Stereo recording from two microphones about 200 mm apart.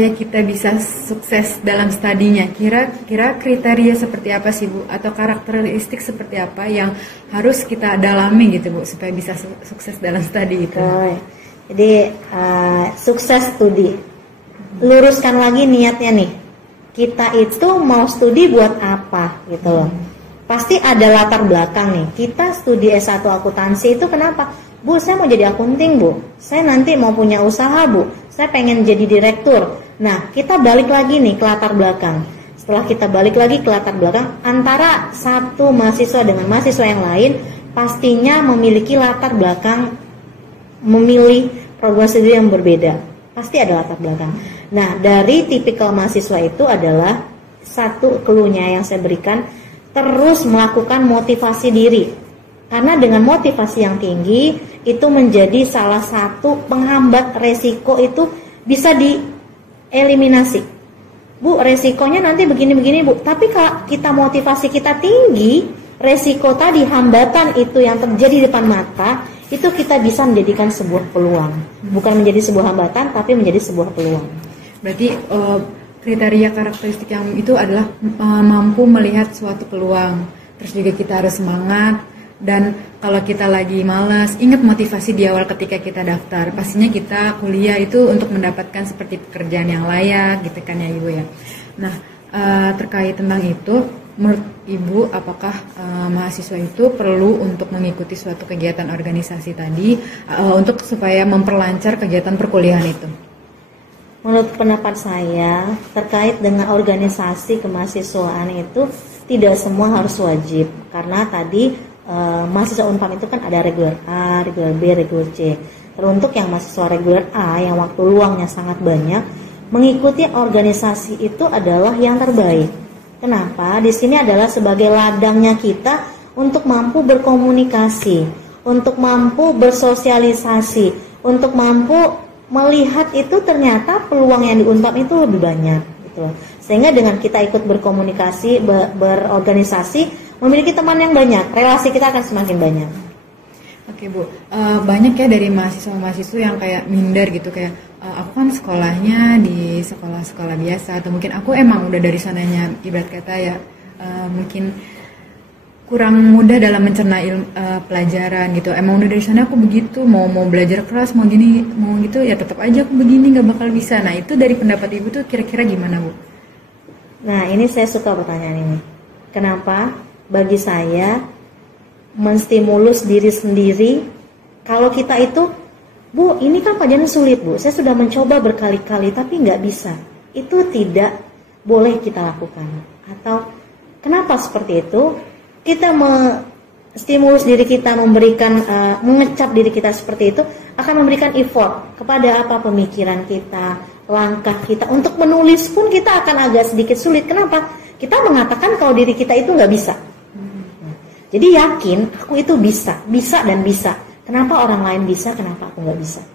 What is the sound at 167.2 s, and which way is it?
A woman's voice, 35° left (ahead or behind).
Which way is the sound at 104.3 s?
40° left (ahead or behind).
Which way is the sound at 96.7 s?
45° right (ahead or behind).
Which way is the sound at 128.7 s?
35° left (ahead or behind).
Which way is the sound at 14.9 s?
40° left (ahead or behind).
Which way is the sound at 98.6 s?
40° right (ahead or behind).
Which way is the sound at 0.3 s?
40° right (ahead or behind).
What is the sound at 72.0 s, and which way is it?
A woman's voice, 35° left (ahead or behind).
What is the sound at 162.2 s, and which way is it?
A woman's voice, 45° right (ahead or behind).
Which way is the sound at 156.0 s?
45° right (ahead or behind).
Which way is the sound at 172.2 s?
40° left (ahead or behind).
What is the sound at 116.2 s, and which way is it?
A woman's voice, 35° left (ahead or behind).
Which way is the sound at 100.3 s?
45° right (ahead or behind).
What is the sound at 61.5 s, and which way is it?
A woman's voice, 40° left (ahead or behind).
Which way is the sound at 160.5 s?
45° right (ahead or behind).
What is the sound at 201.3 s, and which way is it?
A woman's voice, 35° left (ahead or behind).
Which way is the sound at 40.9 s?
40° left (ahead or behind).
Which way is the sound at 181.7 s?
40° left (ahead or behind).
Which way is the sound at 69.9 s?
35° left (ahead or behind).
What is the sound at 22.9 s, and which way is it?
A woman's voice, 45° left (ahead or behind).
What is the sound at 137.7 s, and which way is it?
A woman's voice, 40° left (ahead or behind).